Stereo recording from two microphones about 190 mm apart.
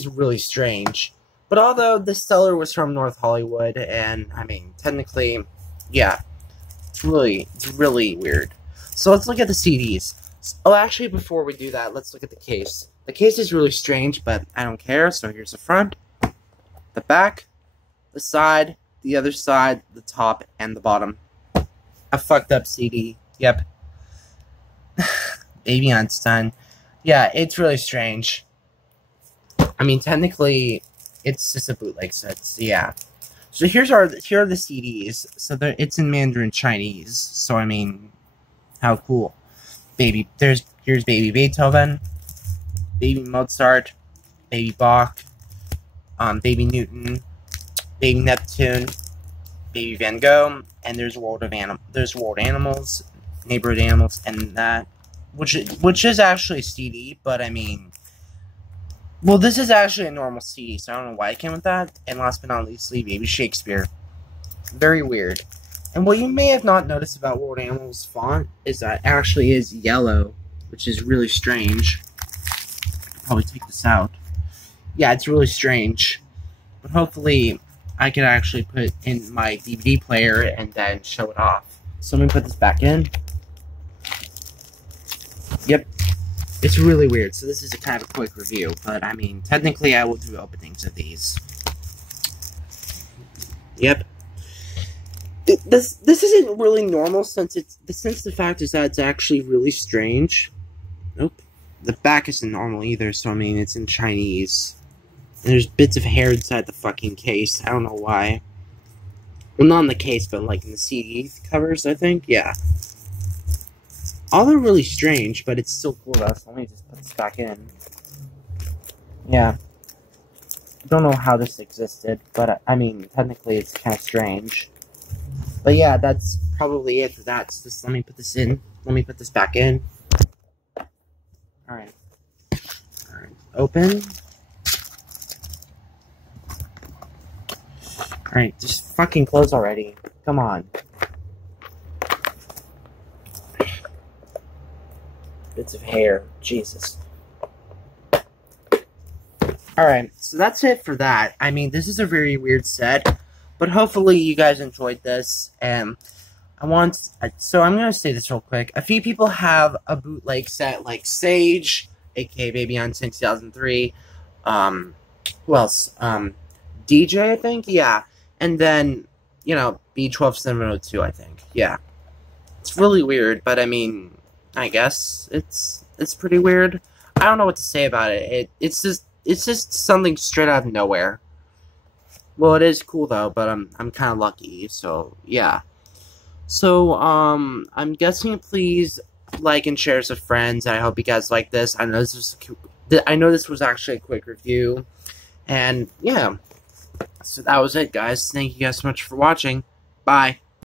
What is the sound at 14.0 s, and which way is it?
Speech, 5° left (ahead or behind).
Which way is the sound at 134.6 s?
15° left (ahead or behind).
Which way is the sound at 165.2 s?
5° right (ahead or behind).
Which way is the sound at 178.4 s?
Centre (ahead or behind).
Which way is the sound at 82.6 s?
20° left (ahead or behind).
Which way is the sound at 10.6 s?
25° left (ahead or behind).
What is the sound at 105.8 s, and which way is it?
Speech, centre (ahead or behind).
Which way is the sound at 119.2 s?
20° left (ahead or behind).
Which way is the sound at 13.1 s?
20° left (ahead or behind).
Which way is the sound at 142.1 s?
45° left (ahead or behind).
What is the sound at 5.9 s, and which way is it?
Speech, centre (ahead or behind).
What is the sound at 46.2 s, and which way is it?
Speech, 5° left (ahead or behind).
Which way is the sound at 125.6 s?
15° left (ahead or behind).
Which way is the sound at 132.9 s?
15° left (ahead or behind).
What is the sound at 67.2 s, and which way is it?
Speech, 10° left (ahead or behind).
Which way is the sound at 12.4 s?
35° left (ahead or behind).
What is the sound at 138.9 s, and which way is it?
Speech, 10° left (ahead or behind).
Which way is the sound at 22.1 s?
Centre (ahead or behind).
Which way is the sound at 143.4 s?
5° left (ahead or behind).